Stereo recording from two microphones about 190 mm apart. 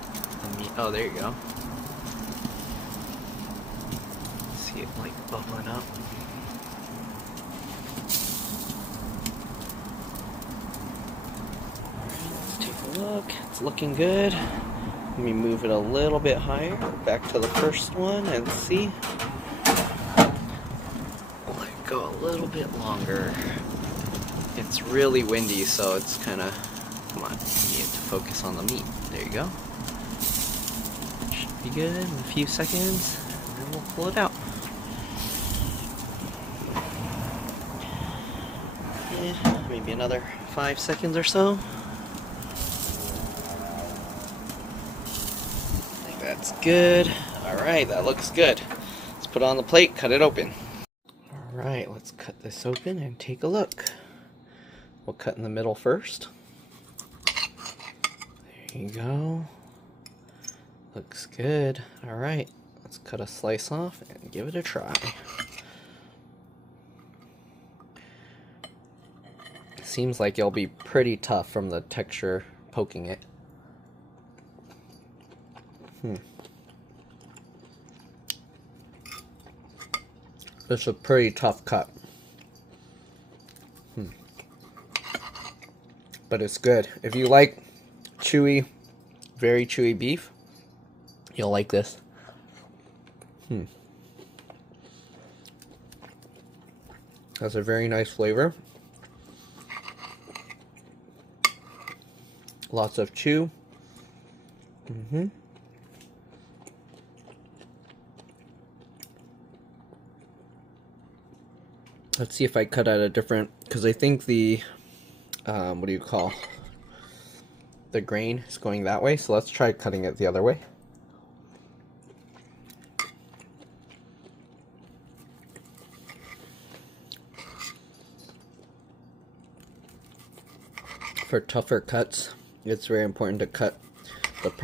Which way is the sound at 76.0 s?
20° right (ahead or behind).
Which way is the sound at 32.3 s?
10° right (ahead or behind).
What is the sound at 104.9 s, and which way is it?
Speech, 15° right (ahead or behind).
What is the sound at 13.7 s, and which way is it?
Speech, 5° right (ahead or behind).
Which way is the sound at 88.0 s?
15° right (ahead or behind).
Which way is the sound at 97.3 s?
20° right (ahead or behind).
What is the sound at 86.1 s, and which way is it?
Speech, 15° right (ahead or behind).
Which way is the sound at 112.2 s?
25° right (ahead or behind).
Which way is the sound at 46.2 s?
Centre (ahead or behind).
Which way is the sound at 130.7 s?
5° right (ahead or behind).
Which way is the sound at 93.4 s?
25° right (ahead or behind).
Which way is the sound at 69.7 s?
5° left (ahead or behind).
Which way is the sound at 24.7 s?
5° right (ahead or behind).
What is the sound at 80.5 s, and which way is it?
Speech, 20° right (ahead or behind).